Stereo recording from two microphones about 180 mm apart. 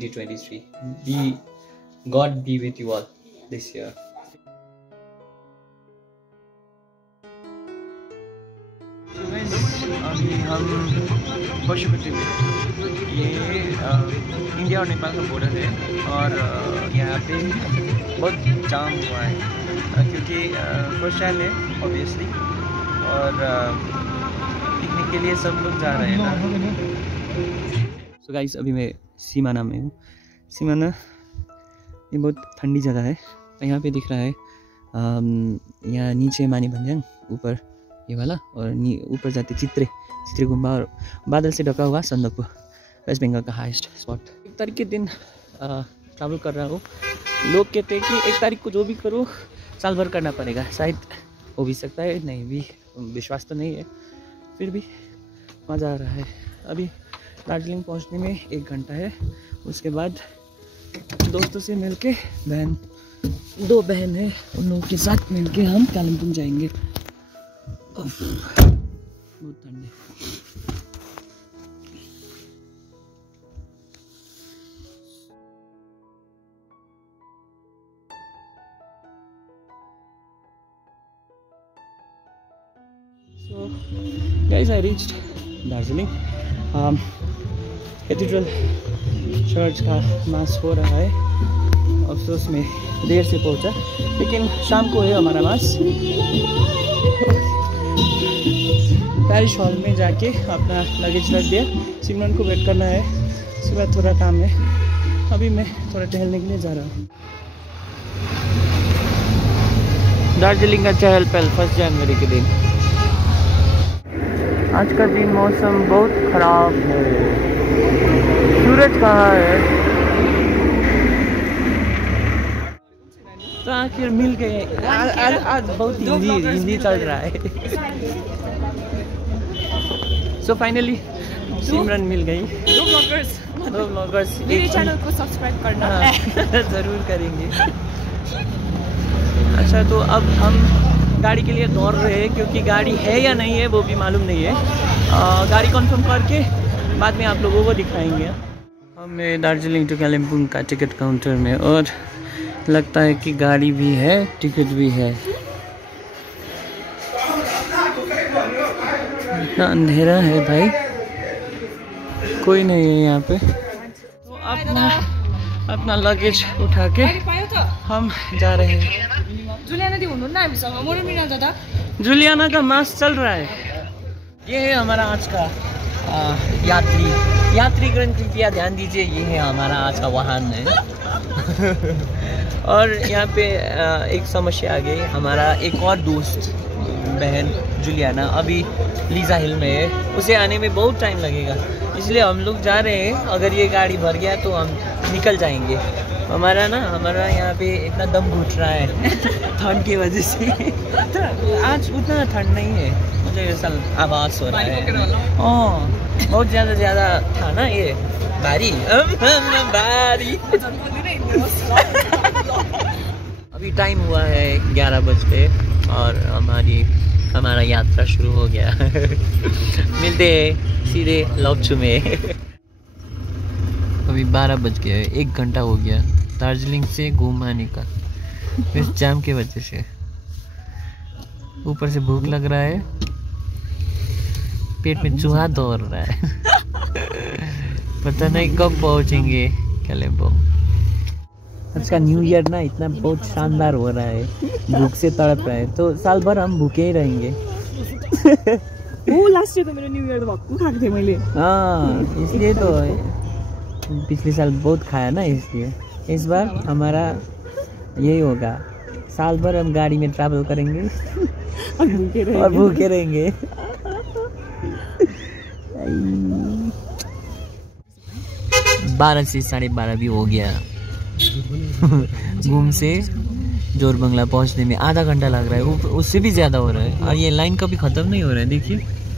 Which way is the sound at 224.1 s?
5° right (ahead or behind).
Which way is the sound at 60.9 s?
65° right (ahead or behind).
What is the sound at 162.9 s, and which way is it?
Speech, 25° right (ahead or behind).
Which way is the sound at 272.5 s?
15° right (ahead or behind).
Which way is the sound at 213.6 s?
15° right (ahead or behind).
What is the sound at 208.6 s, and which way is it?
Speech, 60° right (ahead or behind).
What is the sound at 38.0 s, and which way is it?
Speech, 5° right (ahead or behind).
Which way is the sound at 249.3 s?
25° left (ahead or behind).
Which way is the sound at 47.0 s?
70° left (ahead or behind).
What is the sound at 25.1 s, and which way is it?
Speech, 10° right (ahead or behind).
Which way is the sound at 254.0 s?
10° right (ahead or behind).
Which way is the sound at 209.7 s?
10° left (ahead or behind).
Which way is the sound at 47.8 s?
35° right (ahead or behind).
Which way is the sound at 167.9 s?
Centre (ahead or behind).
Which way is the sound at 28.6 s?
5° right (ahead or behind).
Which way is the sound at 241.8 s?
10° right (ahead or behind).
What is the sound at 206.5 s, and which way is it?
Speech, 5° left (ahead or behind).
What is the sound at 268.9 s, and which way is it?
Speech, 10° right (ahead or behind).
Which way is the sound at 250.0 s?
10° left (ahead or behind).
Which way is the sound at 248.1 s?
10° right (ahead or behind).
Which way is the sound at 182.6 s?
Centre (ahead or behind).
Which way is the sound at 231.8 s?
10° right (ahead or behind).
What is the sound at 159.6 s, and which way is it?
Speech, 10° right (ahead or behind).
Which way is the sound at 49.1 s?
5° right (ahead or behind).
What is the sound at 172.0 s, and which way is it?
Speech, 10° right (ahead or behind).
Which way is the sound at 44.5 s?
30° right (ahead or behind).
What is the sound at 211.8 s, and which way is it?
Hubbub, 50° right (ahead or behind).